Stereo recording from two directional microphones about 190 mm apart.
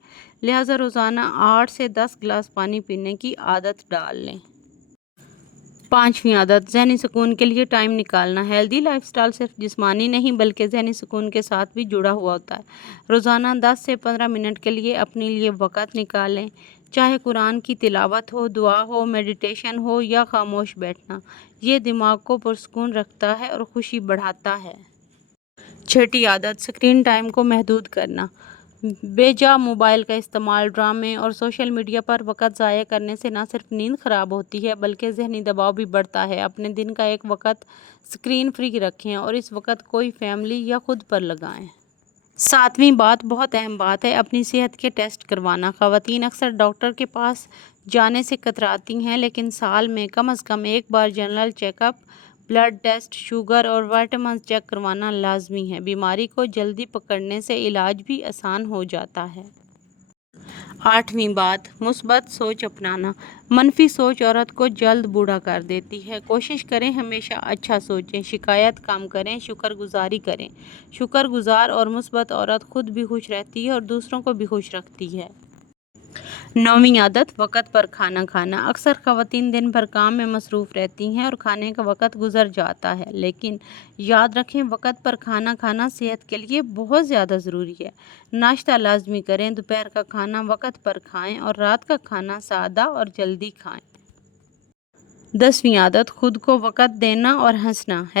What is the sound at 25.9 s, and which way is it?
Speech, 50° left (ahead or behind).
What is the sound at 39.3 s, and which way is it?
Speech, 40° left (ahead or behind).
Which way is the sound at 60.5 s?
55° left (ahead or behind).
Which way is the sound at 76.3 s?
50° left (ahead or behind).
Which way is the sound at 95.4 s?
45° left (ahead or behind).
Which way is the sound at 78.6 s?
55° left (ahead or behind).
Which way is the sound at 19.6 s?
50° left (ahead or behind).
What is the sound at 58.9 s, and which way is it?
Speech, 45° left (ahead or behind).